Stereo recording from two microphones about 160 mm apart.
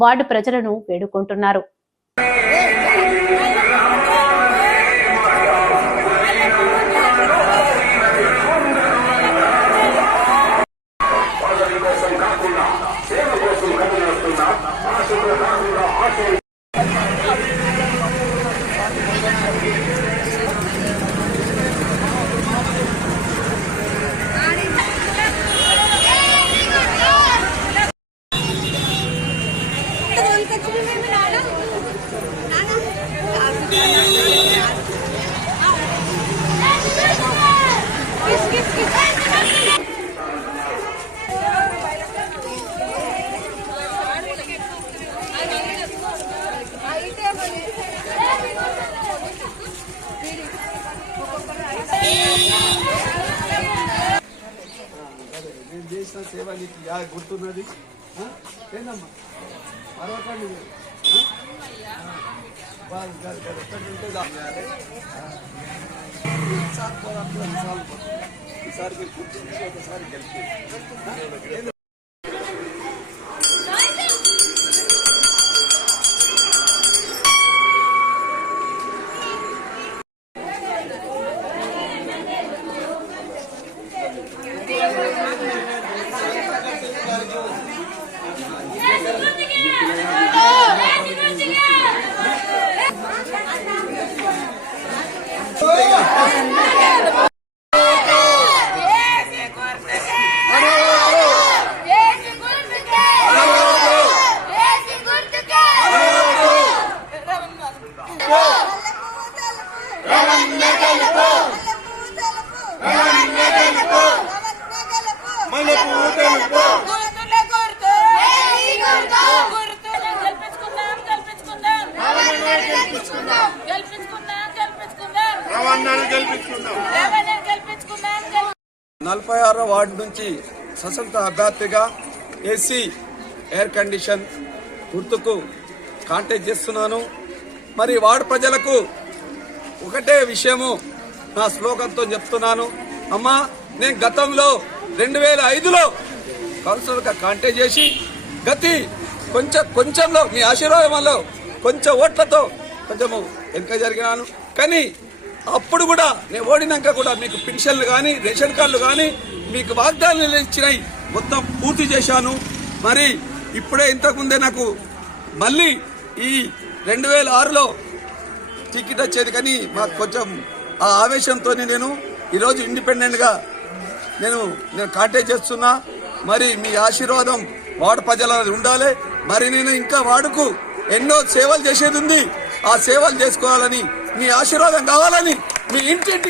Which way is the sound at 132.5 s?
35° left (ahead or behind).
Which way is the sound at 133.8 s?
35° left (ahead or behind).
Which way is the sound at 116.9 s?
Centre (ahead or behind).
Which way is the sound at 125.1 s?
Centre (ahead or behind).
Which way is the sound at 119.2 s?
20° left (ahead or behind).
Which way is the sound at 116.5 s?
15° left (ahead or behind).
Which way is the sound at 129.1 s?
10° left (ahead or behind).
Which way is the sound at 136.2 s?
30° left (ahead or behind).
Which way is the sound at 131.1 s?
10° left (ahead or behind).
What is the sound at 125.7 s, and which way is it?
Chatter, centre (ahead or behind).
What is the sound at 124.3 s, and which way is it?
Chatter, centre (ahead or behind).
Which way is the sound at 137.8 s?
Centre (ahead or behind).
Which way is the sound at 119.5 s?
Centre (ahead or behind).